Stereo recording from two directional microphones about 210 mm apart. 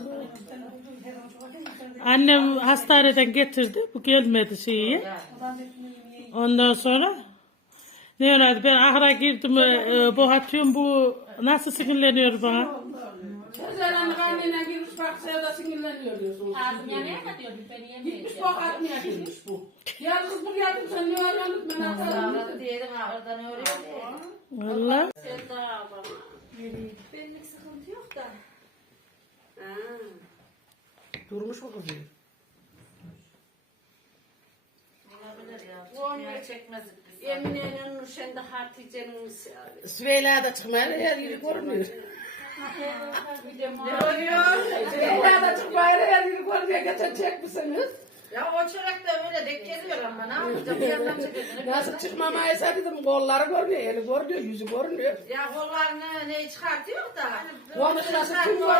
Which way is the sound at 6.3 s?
30° left (ahead or behind).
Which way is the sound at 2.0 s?
30° left (ahead or behind).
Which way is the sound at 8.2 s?
30° left (ahead or behind).